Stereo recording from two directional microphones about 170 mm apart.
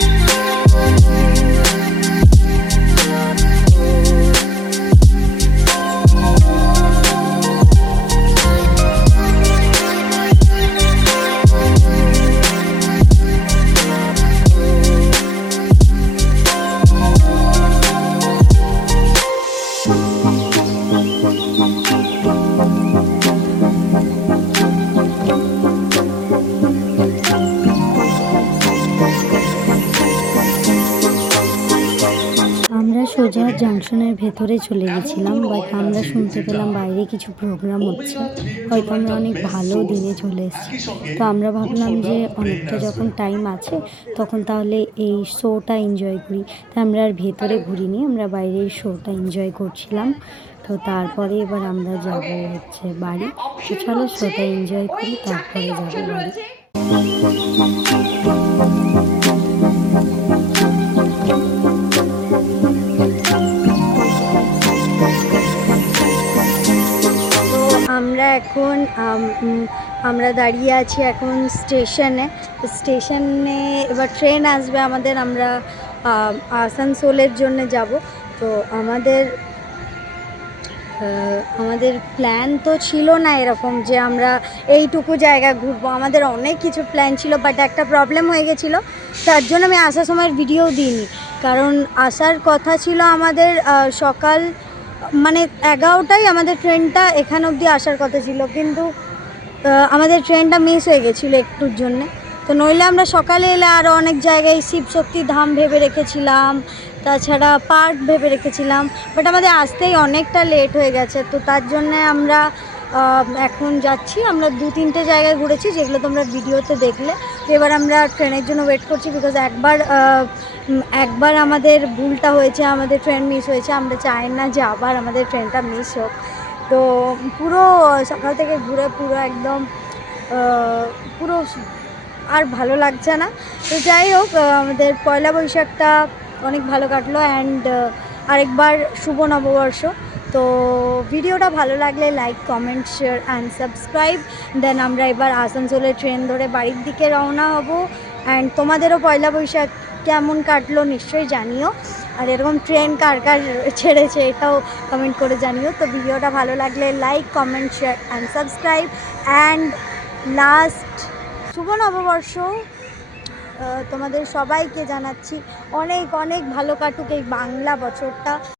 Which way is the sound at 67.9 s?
25° left (ahead or behind).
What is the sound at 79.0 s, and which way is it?
Music, 25° left (ahead or behind).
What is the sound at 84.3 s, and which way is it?
A woman's voice, 20° left (ahead or behind).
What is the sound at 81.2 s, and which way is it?
Music, 30° left (ahead or behind).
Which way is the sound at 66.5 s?
Centre (ahead or behind).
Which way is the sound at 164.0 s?
20° left (ahead or behind).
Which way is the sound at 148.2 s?
25° left (ahead or behind).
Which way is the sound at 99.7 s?
30° left (ahead or behind).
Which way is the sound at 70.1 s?
20° left (ahead or behind).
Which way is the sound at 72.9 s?
40° left (ahead or behind).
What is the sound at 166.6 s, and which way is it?
A woman's voice, 25° left (ahead or behind).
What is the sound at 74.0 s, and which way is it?
Music, 30° left (ahead or behind).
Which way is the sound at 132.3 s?
20° left (ahead or behind).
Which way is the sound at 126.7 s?
20° left (ahead or behind).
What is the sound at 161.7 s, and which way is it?
A woman's voice, 20° left (ahead or behind).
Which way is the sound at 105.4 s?
30° left (ahead or behind).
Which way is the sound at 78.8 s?
15° left (ahead or behind).